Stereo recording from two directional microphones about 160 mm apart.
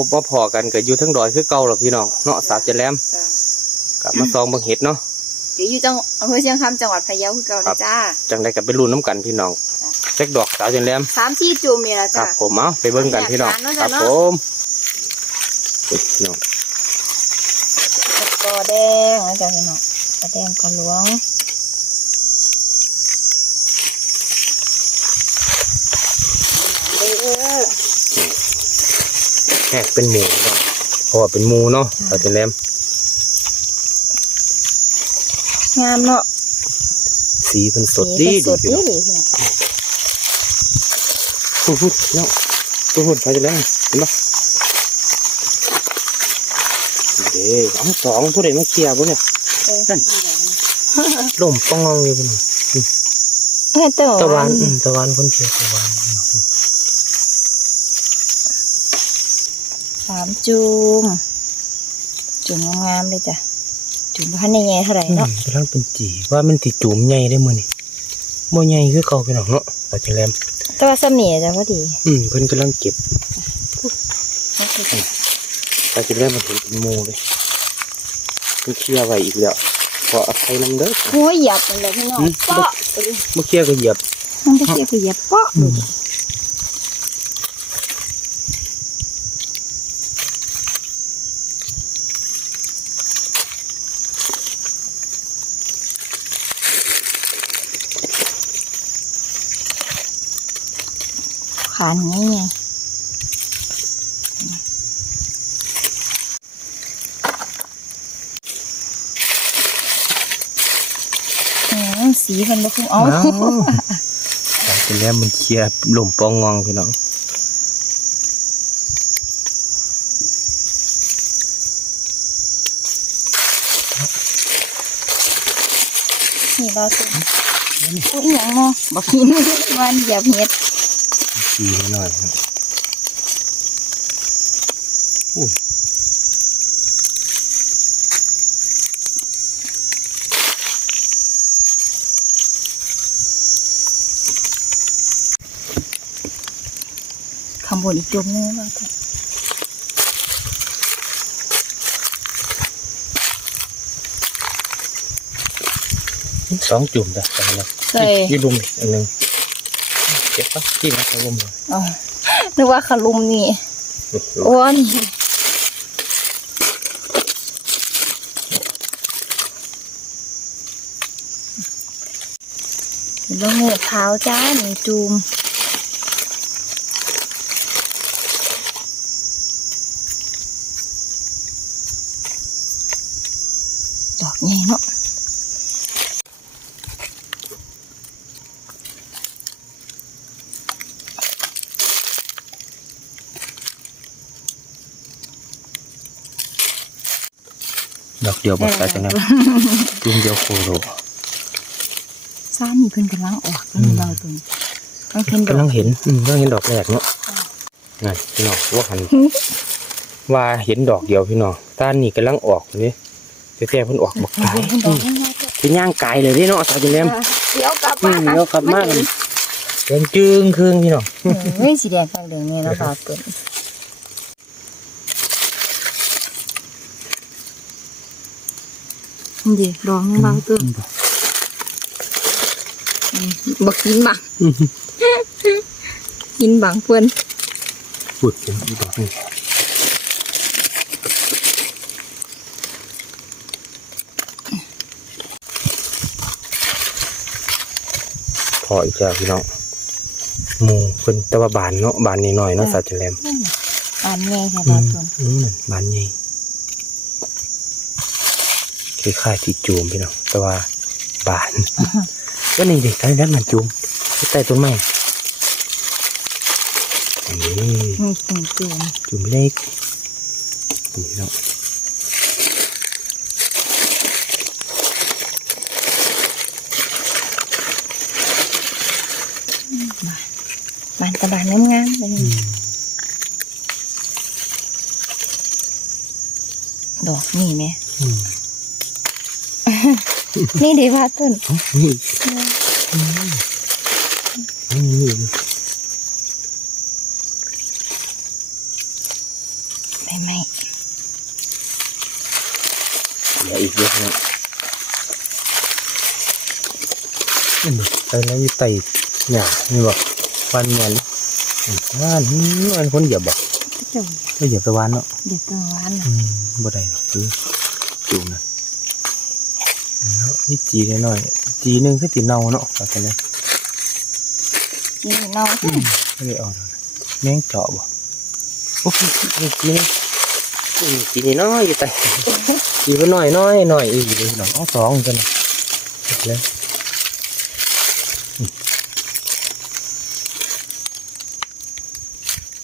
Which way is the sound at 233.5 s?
20° left (ahead or behind).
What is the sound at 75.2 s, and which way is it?
Crumpling, 45° left (ahead or behind).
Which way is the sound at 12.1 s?
15° right (ahead or behind).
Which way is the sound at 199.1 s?
15° left (ahead or behind).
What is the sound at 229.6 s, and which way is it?
Speech, 10° left (ahead or behind).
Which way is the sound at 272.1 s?
65° left (ahead or behind).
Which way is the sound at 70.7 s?
45° left (ahead or behind).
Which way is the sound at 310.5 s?
20° left (ahead or behind).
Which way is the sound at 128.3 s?
20° left (ahead or behind).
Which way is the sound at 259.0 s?
15° left (ahead or behind).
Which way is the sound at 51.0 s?
10° left (ahead or behind).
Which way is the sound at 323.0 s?
65° left (ahead or behind).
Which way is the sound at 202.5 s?
20° left (ahead or behind).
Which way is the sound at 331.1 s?
15° left (ahead or behind).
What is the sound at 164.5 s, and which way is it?
Speech, 25° left (ahead or behind).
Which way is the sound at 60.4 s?
30° left (ahead or behind).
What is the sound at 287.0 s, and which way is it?
Cricket, 55° left (ahead or behind).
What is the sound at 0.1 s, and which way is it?
Speech, 5° right (ahead or behind).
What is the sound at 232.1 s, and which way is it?
Coin, 5° right (ahead or behind).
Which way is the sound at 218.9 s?
Centre (ahead or behind).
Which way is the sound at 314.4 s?
15° left (ahead or behind).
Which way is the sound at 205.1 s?
20° left (ahead or behind).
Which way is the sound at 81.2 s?
30° left (ahead or behind).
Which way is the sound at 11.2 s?
20° left (ahead or behind).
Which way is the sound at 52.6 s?
Centre (ahead or behind).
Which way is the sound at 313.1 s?
25° left (ahead or behind).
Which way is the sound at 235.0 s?
25° left (ahead or behind).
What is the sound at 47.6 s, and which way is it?
Speech, 25° left (ahead or behind).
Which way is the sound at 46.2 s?
5° left (ahead or behind).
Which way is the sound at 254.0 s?
20° left (ahead or behind).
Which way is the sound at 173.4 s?
5° left (ahead or behind).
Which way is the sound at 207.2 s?
30° left (ahead or behind).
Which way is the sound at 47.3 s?
5° left (ahead or behind).